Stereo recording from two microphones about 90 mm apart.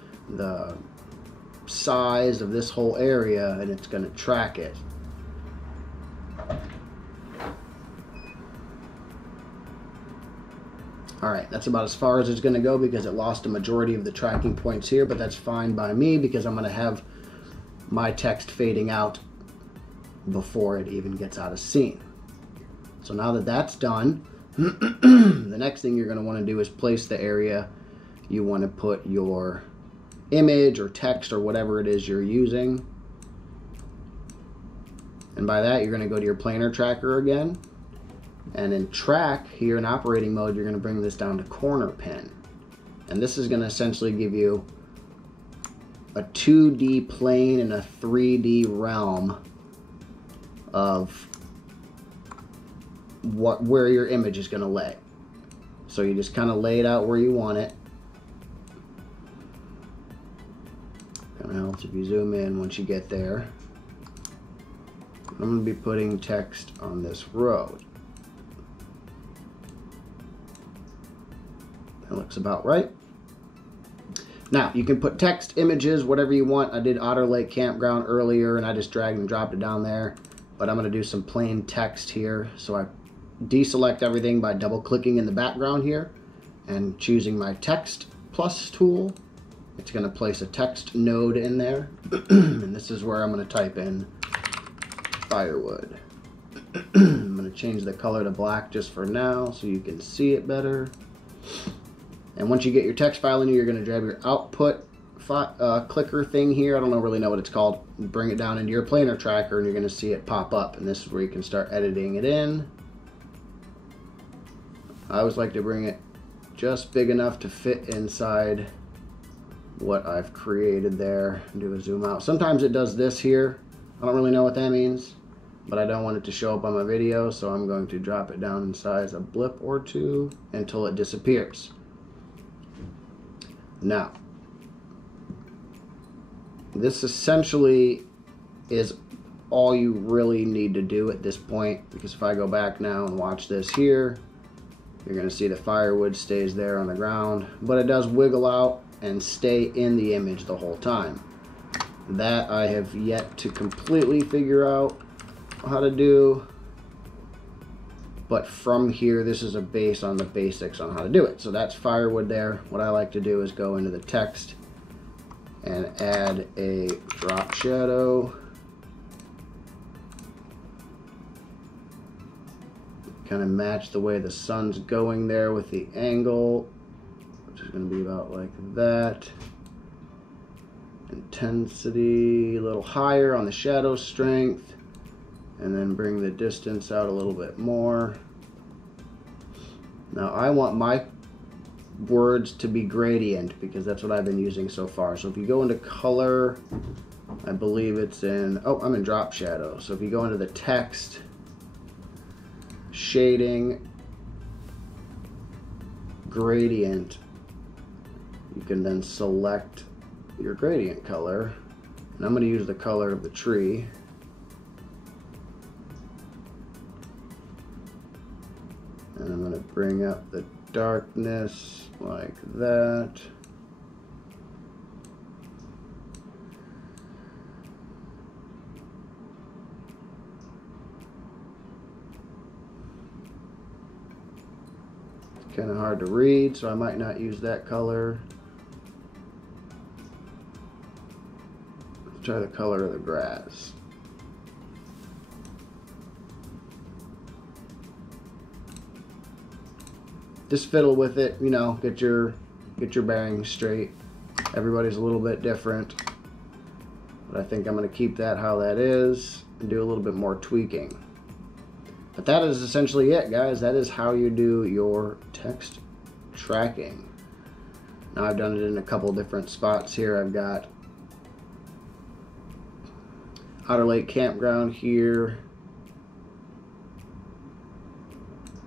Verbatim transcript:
the size of this whole area, and it's going to track it. Alright, that's about as far as it's going to go because it lost a majority of the tracking points here, but that's fine by me because I'm going to have my text fading out before it even gets out of scene. So now that that's done, the next thing you're going to want to do is place the area you want to put your image or text or whatever it is you're using. And by that, you're going to go to your planar tracker again. And in track, here in operating mode, you're going to bring this down to corner pin. And this is going to essentially give you a two D plane and a three D realm of what where your image is going to lay. So you just kind of lay it out where you want it. Kind of helps if you zoom in once you get there. I'm going to be putting text on this road. That looks about right. Now, you can put text, images, whatever you want. I did Otter Lake Campground earlier, and I just dragged and dropped it down there. But I'm going to do some plain text here. So I deselect everything by double-clicking in the background here and choosing my Text Plus tool. It's going to place a text node in there. And this is where I'm going to type in firewood. I'm going to change the color to black just for now so you can see it better. And once you get your text file in here, you're going to grab your output uh, clicker thing here. I don't know, really know what it's called. Bring it down into your planar tracker and you're going to see it pop up. And this is where you can start editing it in. I always like to bring it just big enough to fit inside what I've created there. Do a zoom out. Sometimes it does this here. I don't really know what that means, but I don't want it to show up on my video, so I'm going to drop it down in size a blip or two until it disappears. Now, this essentially is all you really need to do at this point, because if I go back now and watch this here, you're going to see the firewood stays there on the ground, but it does wiggle out and stay in the image the whole time. That I have yet to completely figure out how to do, but from here, this is a base on the basics on how to do it. So that's firewood there. What I like to do is go into the text and add a drop shadow. Kind of match the way the sun's going there with the angle, which is going to be about like that. Intensity a little higher on the shadow strength, and then bring the distance out a little bit more. Now I want my words to be gradient because that's what I've been using so far. So if you go into color, I believe it's in, oh, I'm in drop shadow. So if you go into the text, shading, gradient, you can then select your gradient color, and I'm going to use the color of the tree. And I'm going to bring up the darkness like that. It's kind of hard to read, so I might not use that color. Try the color of the grass. Just fiddle with it, you know, get your get your bearings straight. Everybody's a little bit different, but I think I'm going to keep that how that is and do a little bit more tweaking. But that is essentially it, guys. That is how you do your text tracking. Now I've done it in a couple different spots here. I've got Otter Lake Campground here.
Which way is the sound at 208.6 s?
5° right (ahead or behind).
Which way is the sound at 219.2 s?
55° right (ahead or behind).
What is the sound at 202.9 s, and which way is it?
Speech, 5° right (ahead or behind).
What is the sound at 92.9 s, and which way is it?
Speech, 5° right (ahead or behind).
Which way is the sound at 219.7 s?
35° right (ahead or behind).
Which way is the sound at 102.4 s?
5° right (ahead or behind).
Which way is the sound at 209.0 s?
Centre (ahead or behind).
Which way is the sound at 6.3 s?
10° right (ahead or behind).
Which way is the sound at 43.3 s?
Centre (ahead or behind).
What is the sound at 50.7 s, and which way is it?
Speech, 5° right (ahead or behind).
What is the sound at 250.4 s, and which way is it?
Speech, centre (ahead or behind).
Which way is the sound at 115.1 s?
Centre (ahead or behind).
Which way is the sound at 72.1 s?
5° right (ahead or behind).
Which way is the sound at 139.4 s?
Centre (ahead or behind).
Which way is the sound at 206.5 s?
5° right (ahead or behind).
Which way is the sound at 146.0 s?
5° right (ahead or behind).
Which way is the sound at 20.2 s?
10° right (ahead or behind).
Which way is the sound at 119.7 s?
Centre (ahead or behind).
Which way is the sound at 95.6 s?
Centre (ahead or behind).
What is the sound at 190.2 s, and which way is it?
Speech, centre (ahead or behind).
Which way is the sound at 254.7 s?
5° right (ahead or behind).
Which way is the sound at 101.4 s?
5° right (ahead or behind).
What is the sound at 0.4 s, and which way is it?
Speech, centre (ahead or behind).